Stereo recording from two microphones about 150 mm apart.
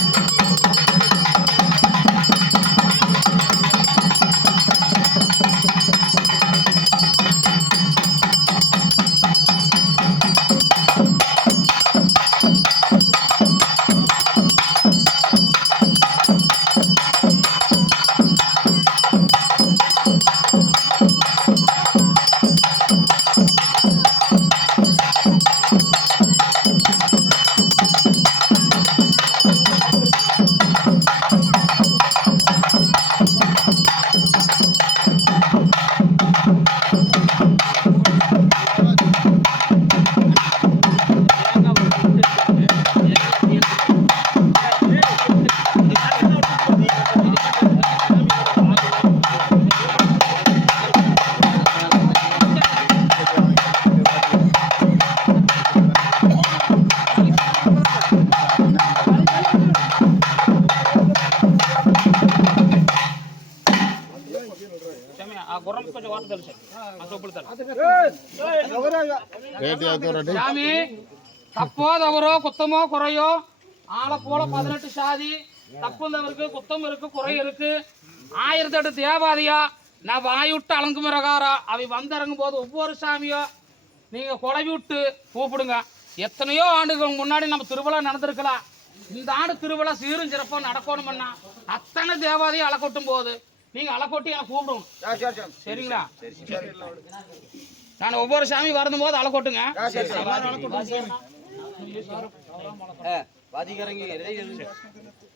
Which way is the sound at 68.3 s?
45° right (ahead or behind).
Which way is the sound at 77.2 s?
15° right (ahead or behind).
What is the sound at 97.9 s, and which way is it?
A man's voice, 20° left (ahead or behind).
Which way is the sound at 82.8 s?
15° right (ahead or behind).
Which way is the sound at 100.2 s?
40° left (ahead or behind).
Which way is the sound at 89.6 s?
15° left (ahead or behind).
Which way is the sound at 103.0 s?
15° right (ahead or behind).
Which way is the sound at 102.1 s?
45° left (ahead or behind).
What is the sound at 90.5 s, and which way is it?
Speech, 30° left (ahead or behind).